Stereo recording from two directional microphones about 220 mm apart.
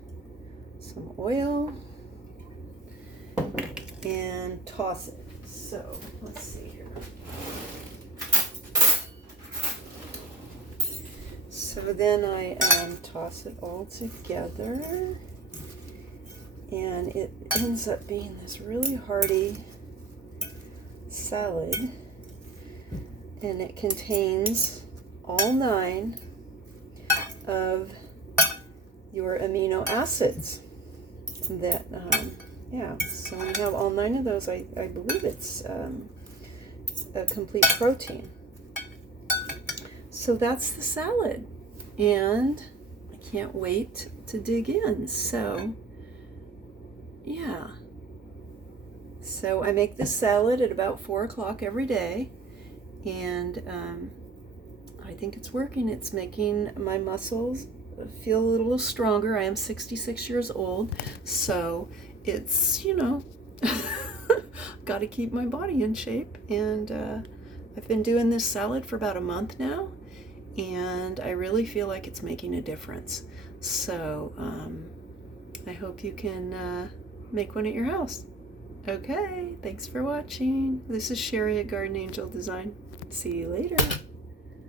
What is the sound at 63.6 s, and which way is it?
A woman's voice, 5° right (ahead or behind).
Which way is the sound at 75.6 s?
Centre (ahead or behind).